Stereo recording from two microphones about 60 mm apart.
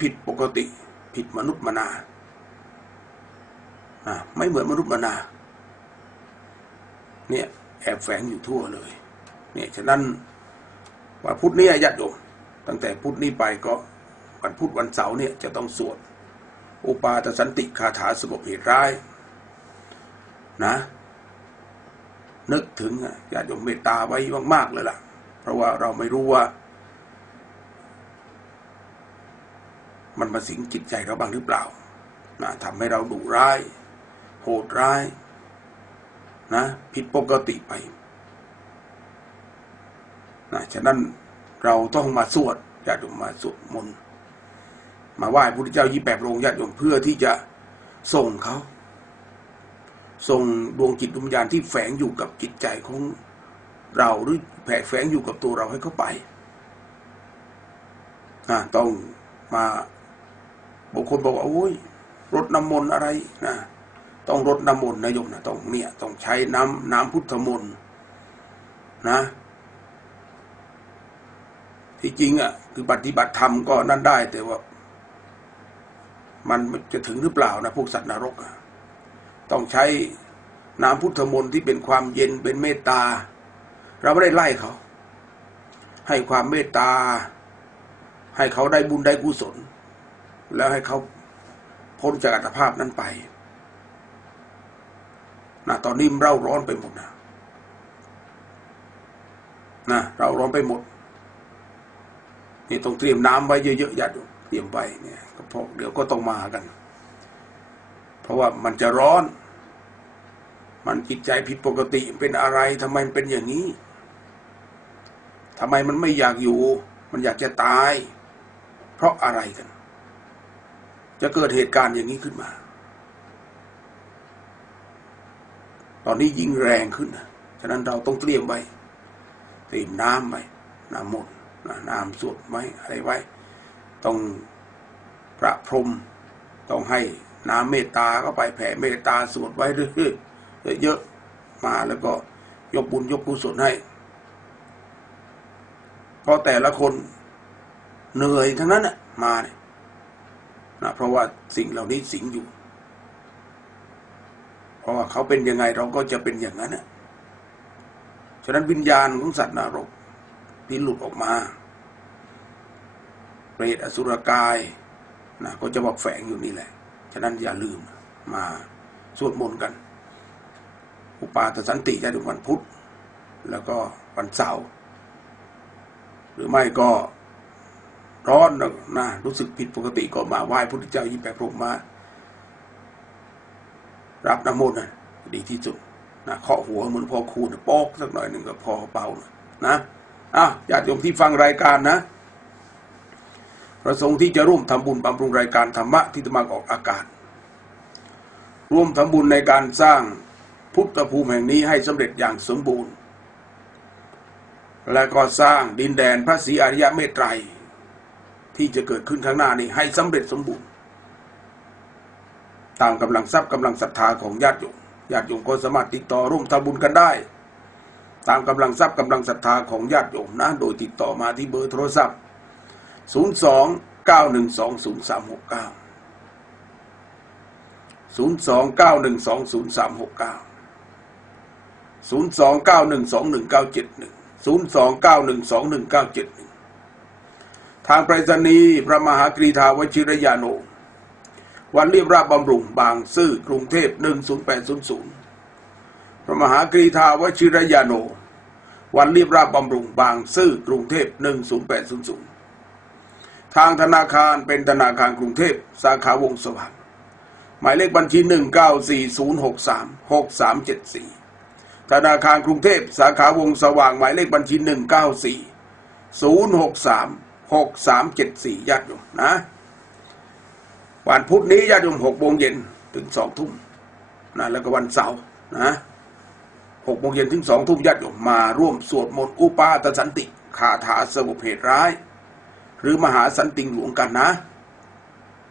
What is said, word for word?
ผิดปกติผิดมนุษย์มนาอ่ะไม่เหมือนมนุษย์มนาเนี่ยแอบแฝงอยู่ทั่วเลยเนี่ยฉะนั้นวันพุธนี้ญาติโยมตั้งแต่พุธนี้ไปก็วันพุธวันเสาร์เนี่ยจะต้องสวดอุปาทสันติคาถาสงบเหตุร้ายนะนึกถึงญาติโยมเมตตาไว้มากๆเลยล่ะเพราะว่าเราไม่รู้ว่ามันมาสิงจิตใจเราบ้างหรือเปล่านะทำให้เราดุร้ายโหดร้ายนะผิดปกติไปนะฉะนั้นเราต้องมาสวดญาติโยมมาสวดมนต์มาไหว้พระพุทธเจ้ายี่สิบแปดพระองค์ญาติโยมเพื่อที่จะส่งเขาส่งดวงจิตดวงวิญญาณที่แฝงอยู่กับจิตใจของเราหรือแผ่แฝงอยู่กับตัวเราให้เขาไปนะต้องมาบางคนบอกว่าโอ้ยรดน้ำมนต์อะไรนะต้องรดน้ำมนต์นะโยมนะต้องเนี่ยต้องใช้น้ำน้ำพุทธมนต์นะที่จริงอ่ะคือปฏิบัติธรรมก็นั่นได้แต่ว่ามันจะถึงหรือเปล่านะพวกสัตว์นรกอ่ะต้องใช้น้ำพุทธมนต์ที่เป็นความเย็นเป็นเมตตาเราไม่ได้ไล่เขาให้ความเมตตาให้เขาได้บุญได้กุศลแล้วให้เขาพ้นจากอัตภาพนั้นไปนะตอนนี้เราร้อนไปหมดนะนะเราร้อนไปหมดนี่ต้องเตรียมน้ำไว้เยอะๆญาติเตรียมไว้เนี่ยก็พอเดี๋ยวก็ต้องมากันเพราะว่ามันจะร้อนมันจิตใจผิดปกติเป็นอะไรทำไมมันเป็นอย่างนี้ทำไมมันไม่อยากอยู่มันอยากจะตายเพราะอะไรกันจะเกิดเหตุการณ์อย่างนี้ขึ้นมาตอนนี้ยิ่งแรงขึ้นนะฉะนั้นเราต้องเตรียมไว้เตรียมน้ำไว้น้ำมนต์น้ำสวดไว้อะไรไว้ต้องประพรมต้องให้น้ำเมตตาเข้าไปแผ่เมตตาสวดไว้เรื่อยๆเยอะๆมาแล้วก็ยกบุญยกกุศลให้เพราะแต่ละคนเหนื่อยทั้งนั้นน่ะมาเนี่ยนะเพราะว่าสิ่งเหล่านี้สิงอยู่เพราะว่าเขาเป็นยังไงเราก็จะเป็นอย่างนั้นน่ะฉะนั้นวิญญาณของสัตว์นรกที่หลุดออกมาเปรตอสุรกายนะก็จะบอกแฝงอยู่นี่แหละฉะนั้นอย่าลืมมาสวดมนต์กันอุปาทสันติจะถึงวันพุธแล้วก็วันเสาร์หรือไม่ก็ร้อนนะรู้สึกผิดปกติก็มาไหว้พระพุทธเจ้ายี่สิบแปดพระองค์มารับน้ำมนต์นะดีที่สุดนะเคาะหัวเหมือนพอคูณโป๊กสักหน่อยหนึ่งก็พอเบานะอ่ะญาติโยมที่ฟังรายการนะประสงค์ที่จะร่วมทำบุญบำรุงรายการธรรมะที่จะมาออกอากาศร่วมทำบุญในการสร้างพุทธภูมิแห่งนี้ให้สำเร็จอย่างสมบูรณ์และก็สร้างดินแดนพระศรีอริยเมตไตรที่จะเกิดขึ้นข้างหน้านี้ให้สำเร็จสมบูรณ์ตามกำลังทรัพย์กำลังศรัทธาของญาติโยมญาติโยมก็สามารถติดต่อร่วมทำบุญกันได้ตามกำลังทรัพย์กำลังศรัทธาของญาติโยมนะโดยติดต่อมาที่เบอร์โทรศัพท์ศูนย์ สอง เก้า หนึ่ง สอง ศูนย์ สาม หก เก้า ศูนย์ สอง เก้า หนึ่ง สอง ศูนย์ สาม หก เก้า ศูนย์ สอง เก้า หนึ่ง สอง หนึ่ง เก้า เจ็ด หนึ่ง ศูนย์ สอง เก้า หนึ่ง สอง หนึ่ง เก้า เจ็ด หนึ่งทางไปรษณีย์พระมหากรีฑาวชิรยาโนวันเรียบราบบำรุงบางซื่อกรุงเทพหนึ่ง ศูนย์ แปด ศูนย์ ศูนย์พระมหากรีฑาวชิรยาโนวันเรียบราบบำรุงบางซื่อกรุงเทพหนึ่ง ศูนย์ แปด ศูนย์ ศูนย์ทางธนาคารเป็นธนาคารกรุงเทพสาขาวงสว่างหมายเลขบัญชีหนึ่ง เก้า สี่ ศูนย์ หก สาม หก สาม เจ็ด สี่ธนาคารกรุงเทพสาขาวงสว่างหมายเลขบัญชีหนึ่ง เก้า สี่ ศูนย์ หก สาม หก สาม เจ็ด สี่ญาติโยมนะวันพุธนี้ญาติโยมหกโมงเย็นถึงสองทุ่มนะแล้วก็วันเสาร์นะหกโมงเย็นถึงสองทุ่มญาติโยมมาร่วมสวดมนต์อุปาทสันติคาถาสงบเหตุร้ายหรือมหาสันติหลวงกันนะ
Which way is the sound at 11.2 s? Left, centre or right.
Left.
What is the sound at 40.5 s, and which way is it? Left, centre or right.
A man's voice, left.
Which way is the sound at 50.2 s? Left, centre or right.
Left.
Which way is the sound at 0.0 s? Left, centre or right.
Left.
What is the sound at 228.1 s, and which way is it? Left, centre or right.
Speech, left.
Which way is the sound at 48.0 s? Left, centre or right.
Left.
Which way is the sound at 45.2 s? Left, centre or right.
Left.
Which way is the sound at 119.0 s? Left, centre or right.
Left.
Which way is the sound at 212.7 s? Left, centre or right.
Left.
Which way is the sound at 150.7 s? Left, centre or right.
Left.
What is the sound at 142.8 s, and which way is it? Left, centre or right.
Speech, left.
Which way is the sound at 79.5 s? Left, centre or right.
Left.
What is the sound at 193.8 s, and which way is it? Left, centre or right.
A man's voice, left.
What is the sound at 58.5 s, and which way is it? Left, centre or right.
A man's voice, left.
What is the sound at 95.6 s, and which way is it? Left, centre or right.
A man's voice, left.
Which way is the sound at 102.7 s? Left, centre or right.
Left.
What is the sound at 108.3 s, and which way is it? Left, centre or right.
A man's voice, left.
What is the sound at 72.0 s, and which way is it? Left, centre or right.
A man's voice, left.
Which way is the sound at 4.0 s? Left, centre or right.
Left.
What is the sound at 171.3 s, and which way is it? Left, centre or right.
Speech, left.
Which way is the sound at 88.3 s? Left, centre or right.
Left.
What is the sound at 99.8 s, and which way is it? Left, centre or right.
Speech, left.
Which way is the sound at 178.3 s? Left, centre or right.
Left.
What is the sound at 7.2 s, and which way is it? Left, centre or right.
Speech, left.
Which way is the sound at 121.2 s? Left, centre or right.
Left.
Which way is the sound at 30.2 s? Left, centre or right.
Left.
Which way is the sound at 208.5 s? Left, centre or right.
Left.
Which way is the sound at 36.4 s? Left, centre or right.
Left.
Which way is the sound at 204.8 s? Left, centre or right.
Left.